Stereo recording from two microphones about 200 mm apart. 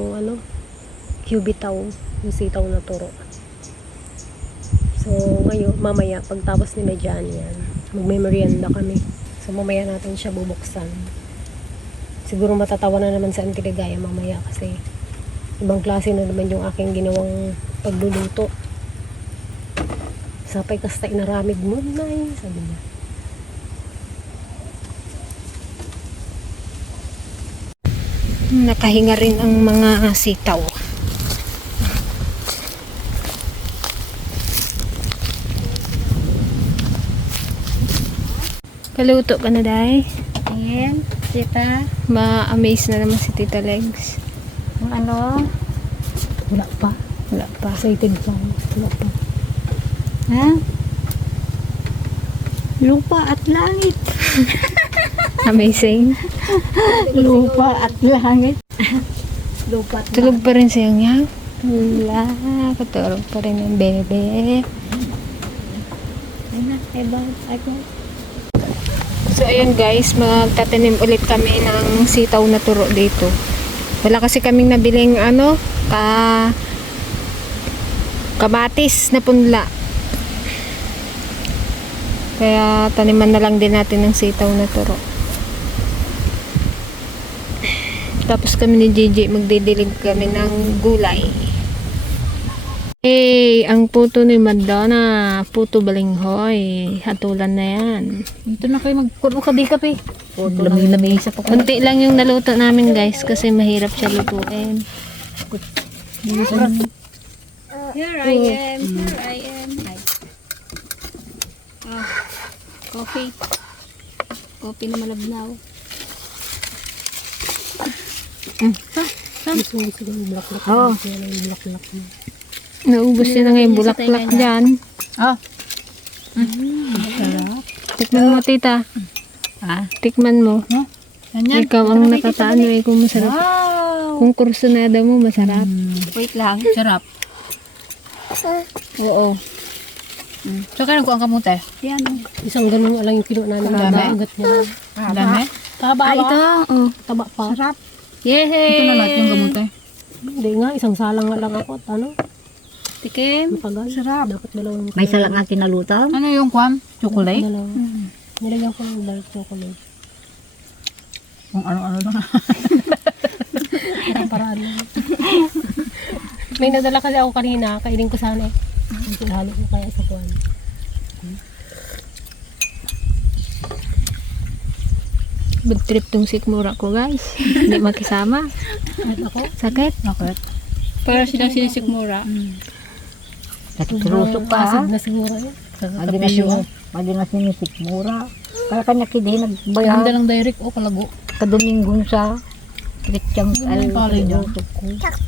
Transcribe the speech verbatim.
yung ano, cubitaw, yung sitaw na turo. So ngayon, mamaya pagtapos ni Medyan yan, magme-merienda kami. So mamaya natin siya bubuksan. Siguro matatawa na naman sa Auntie Ligaya mamaya kasi ibang klase na naman yung aking ginawang pagluluto. Sapay kasta inaramid mo, nay, sabi niya. Nakahinga rin ang mga sitaw. Kaluto ka na, day? Ayan, tita. Ma-amaze na naman si Tita Legs. Ang ano? Wala pa. Wala pa. Excited pa. Wala pa. Ha? Lupa at langit. Amazing. Lupa at langit. Lupa at tulog pa rin siya niya. Wala. Katulog pa rin ang bebe. Ay na, ebang ako. So ayan guys, magtatanim ulit kami ng sitaw na turo dito. Wala kasi kaming nabiling ano, ka kamatis na punla. Kaya taniman na lang din natin ng sitaw na turo. Tapos kami ni Gigi magdidilig kami ng gulay. Eh, ang puto ni Madonna, puto balinghoy. Hatulan na yan. Ito na kayo magkulo kabi kape. Lami-lami isa pa. Kunti lang yung naluto namin guys kasi mahirap siya lutuin. Here I am, here I am. Ah, coffee. Coffee na malabnaw. Mm. Ha? Oh. Naubos yun na ngayon bulaklak dyan. Oh. Mm. Tikman mo tita. Ah, tikman mo. Huh? Ikaw ang nakataano eh kung masarap. Wow. Kung kursunada mo masarap. Mm. Wait lang. Sarap. Oo. Mm. So kaya ko ang kamote? Yan. Isang ganun lang yung kilo namin. Dami? Dami? Taba ah, ito. Oh. Taba pa. Sarap. Yay! Ito na lahat yung kamote. Hindi nga. Isang salang nga lang ako. Ano? Tikim. Matagal. Sarap. Dapat dalawang. May salang nga kinaluto? Ano yung kwan? Chocolate? Hmm. Nilagyan ko ng dark chocolate. Kung ano-ano lang. Paraan lang. May nadala kasi ako kanina. Kainin ko sana eh. Halo ko kaya sa kwan. Bad trip tong sikmura ko guys. Hindi makisama. Sakit ako? Sakit? Sakit. Para silang sinisikmura. Hmm. Natutulosok pa ha? Na siguro yun. Mali na sinisikmura. Kaya kanya kidi nagbayad. Ganda ng direct o kalago. Kaduminggon sa Christian Al-Tulosok ko.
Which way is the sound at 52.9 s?
60° left (ahead or behind).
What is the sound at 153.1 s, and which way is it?
Speech, 55° left (ahead or behind).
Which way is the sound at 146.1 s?
60° left (ahead or behind).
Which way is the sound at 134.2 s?
40° right (ahead or behind).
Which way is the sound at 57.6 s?
30° left (ahead or behind).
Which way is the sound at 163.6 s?
50° left (ahead or behind).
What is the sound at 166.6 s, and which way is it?
Speech, 55° left (ahead or behind).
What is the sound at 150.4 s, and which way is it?
Speech, 10° left (ahead or behind).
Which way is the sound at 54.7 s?
35° left (ahead or behind).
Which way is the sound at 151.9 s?
5° left (ahead or behind).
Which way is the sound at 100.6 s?
15° right (ahead or behind).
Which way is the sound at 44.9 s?
15° left (ahead or behind).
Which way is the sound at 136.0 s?
35° left (ahead or behind).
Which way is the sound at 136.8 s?
45° left (ahead or behind).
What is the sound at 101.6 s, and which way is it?
Speech, centre (ahead or behind).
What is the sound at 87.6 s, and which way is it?
Speech, centre (ahead or behind).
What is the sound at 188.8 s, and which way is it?
Speech, 15° right (ahead or behind).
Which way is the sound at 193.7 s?
55° left (ahead or behind).